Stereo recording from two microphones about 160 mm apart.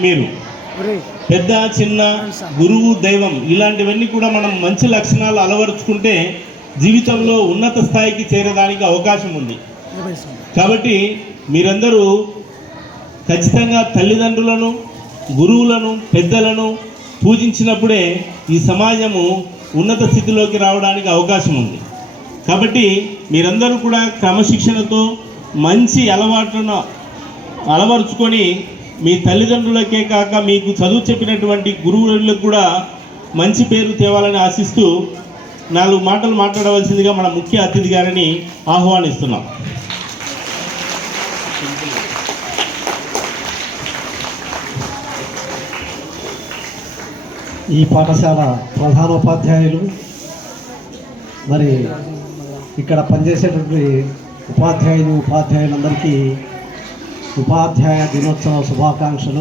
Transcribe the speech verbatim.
మీరు పెద్ద చిన్న గురువు దైవం ఇలాంటివన్నీ కూడా మనం మంచి లక్షణాలు అలవరుచుకుంటే జీవితంలో ఉన్నత స్థాయికి చేరడానికి అవకాశం ఉంది. కాబట్టి మీరందరూ ఖచ్చితంగా తల్లిదండ్రులను, గురువులను, పెద్దలను పూజించినప్పుడే ఈ సమాజము ఉన్నత స్థితిలోకి రావడానికి అవకాశం ఉంది. కాబట్టి మీరందరూ కూడా క్రమశిక్షణతో మంచి అలవాట్లను అలవరుచుకొని మీ తల్లిదండ్రులకే కాక మీకు చదువు చెప్పినటువంటి గురువులకు కూడా మంచి పేరు తేవాలని ఆశిస్తూ నాలుగు మాటలు మాట్లాడవలసిందిగా మన ముఖ్య అతిథి గారిని ఆహ్వానిస్తున్నాం. ఈ పాఠశాల ప్రధానోపాధ్యాయులు, మరి ఇక్కడ పనిచేసేటువంటి ఉపాధ్యాయులు ఉపాధ్యాయులందరికీ ఉపాధ్యాయ దినోత్సవ శుభాకాంక్షలు.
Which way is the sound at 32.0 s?
40° right (ahead or behind).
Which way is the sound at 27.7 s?
40° right (ahead or behind).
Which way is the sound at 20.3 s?
40° right (ahead or behind).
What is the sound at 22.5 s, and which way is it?
A man's voice, 45° right (ahead or behind).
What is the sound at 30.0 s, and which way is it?
A man's voice, 40° right (ahead or behind).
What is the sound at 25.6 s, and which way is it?
A man's voice, 40° right (ahead or behind).